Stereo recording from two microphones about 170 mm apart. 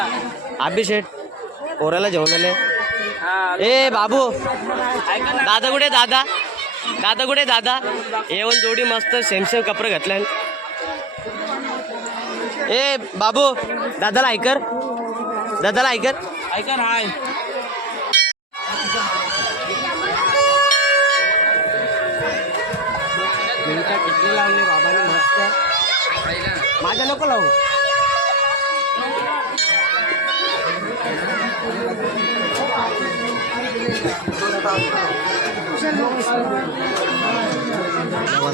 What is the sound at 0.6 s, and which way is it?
Speech, 5° right (ahead or behind).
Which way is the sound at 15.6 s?
Centre (ahead or behind).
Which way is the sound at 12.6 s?
5° left (ahead or behind).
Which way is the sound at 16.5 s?
40° left (ahead or behind).